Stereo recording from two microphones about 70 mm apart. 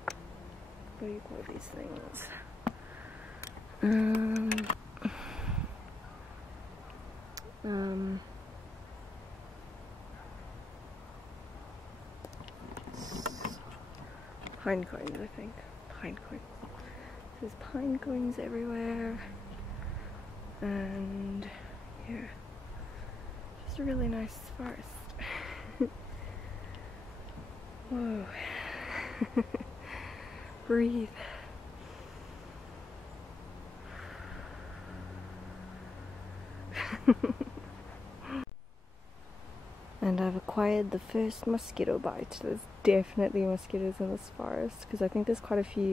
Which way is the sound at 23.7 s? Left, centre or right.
Centre.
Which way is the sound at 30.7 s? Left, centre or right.
Centre.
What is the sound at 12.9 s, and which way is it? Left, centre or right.
Vehicle, right.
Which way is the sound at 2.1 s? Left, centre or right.
Right.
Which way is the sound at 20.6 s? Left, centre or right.
Centre.